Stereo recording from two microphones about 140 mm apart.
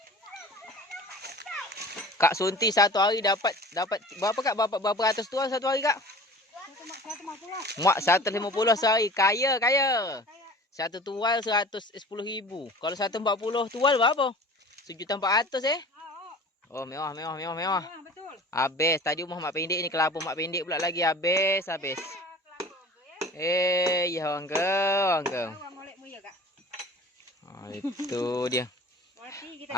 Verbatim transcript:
Kak Sunti satu hari dapat dapat berapa Kak? Berapa, berapa ratus tuan satu hari Kak? Mak seratus lima puluh sehari. Kaya, kaya. Satu tual seratus sepuluh ribu. Kalau satu empat puluh tual berapa? Sejuta empat ratus eh? Oh mewah, mewah, mewah, mewah. Habis. Tadi rumah mak pendek ni kelapa mak pendek pula lagi. Habis, habis. Eh, ya orang ke, orang ke. Oh, itu dia.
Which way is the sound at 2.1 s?
20° left (ahead or behind).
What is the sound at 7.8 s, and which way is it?
Speech, 20° left (ahead or behind).